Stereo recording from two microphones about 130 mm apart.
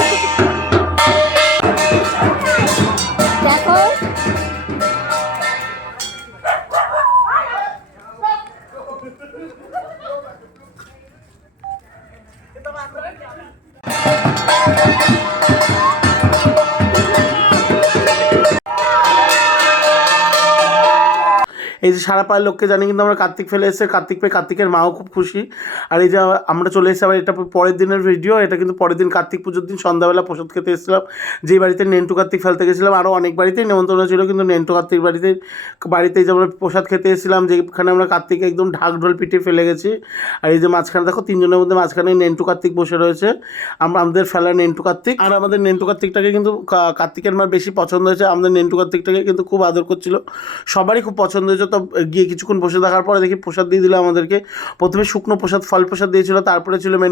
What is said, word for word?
দেখো এই যে সারা পাড়ার লোককে জানি কিন্তু আমরা কার্তিক ফেলে এসেছে, কার্তিক পেয়ে কার্তিকের মাও খুব খুশি। আর এই যে আমরা চলে এসেছি আবার, এটা পরের দিনের ভিডিও, এটা কিন্তু পরের দিন কার্তিক পুজোর দিন সন্ধ্যাবেলা প্রসাদ খেতে এসেছিলাম, যেই বাড়িতে নেন্টু কার্তিক ফেলতে গেছিলাম। আরও অনেক বাড়িতেই নেমন্তন্ন ছিল, কিন্তু নেন্টু কার্তিক বাড়িতে বাড়িতেই যে আমরা প্রসাদ খেতে এসেছিলাম, যেখানে আমরা কার্তিকে একদম ঢাক ঢোল পিঠে ফেলে গেছি। আর এই যে মাঝখানে দেখো তিনজনের মধ্যে মাঝখানে নেন্টু কার্তিক বসে রয়েছে, আমরা আমাদের ফেলা নেন্টু কার্তিক। আর আমাদের নেন্টু কার্তিকটাকে কিন্তু কার্তিকের মার বেশি পছন্দ হয়েছে, আমাদের নেন্টু কার্তিকটাকে কিন্তু খুব আদর করছিল, সবারই খুব পছন্দ হয়েছে। তো গিয়ে কিছু বসে থাকার পরে দেখি প্রসাদ দিয়ে দিল আমাদেরকে। প্রথমে শুকনো প্রসাদ, ফল প্রসাদ দিয়েছিল, তারপরে ছিল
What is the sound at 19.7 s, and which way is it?
Music, 15° left (ahead or behind).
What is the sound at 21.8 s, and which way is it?
Speech, 30° left (ahead or behind).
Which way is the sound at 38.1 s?
25° left (ahead or behind).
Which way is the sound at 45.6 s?
40° left (ahead or behind).